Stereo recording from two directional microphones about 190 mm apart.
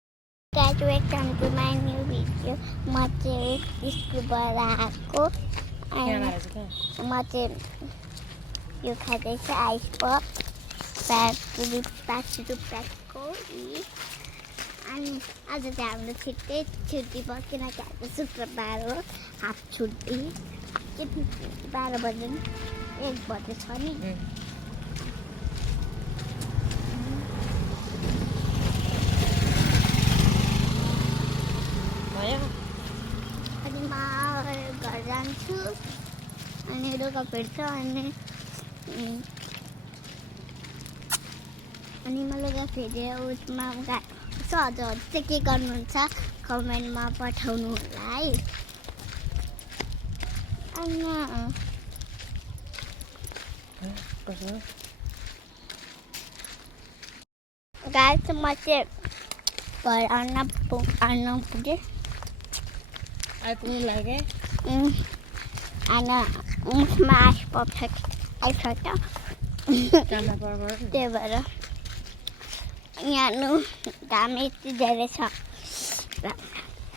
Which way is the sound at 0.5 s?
20° left (ahead or behind).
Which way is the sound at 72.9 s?
Centre (ahead or behind).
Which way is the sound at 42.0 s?
15° right (ahead or behind).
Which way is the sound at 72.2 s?
15° right (ahead or behind).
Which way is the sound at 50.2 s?
40° left (ahead or behind).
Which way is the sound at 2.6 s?
20° right (ahead or behind).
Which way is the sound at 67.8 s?
Centre (ahead or behind).